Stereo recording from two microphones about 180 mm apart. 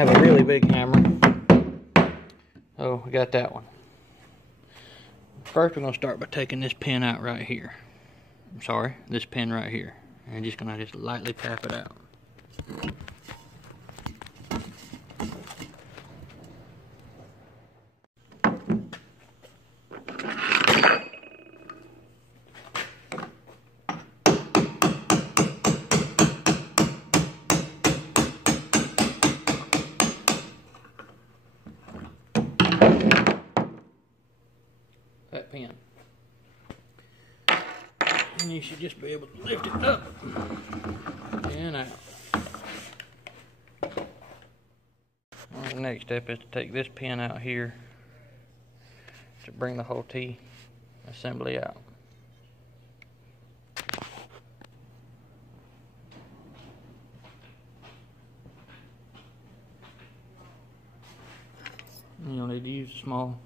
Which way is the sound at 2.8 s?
5° left (ahead or behind).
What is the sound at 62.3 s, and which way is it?
Speech, 20° left (ahead or behind).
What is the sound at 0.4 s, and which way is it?
Thunk, 15° left (ahead or behind).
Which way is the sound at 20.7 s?
60° right (ahead or behind).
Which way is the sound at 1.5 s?
5° left (ahead or behind).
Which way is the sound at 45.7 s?
5° left (ahead or behind).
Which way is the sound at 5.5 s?
5° left (ahead or behind).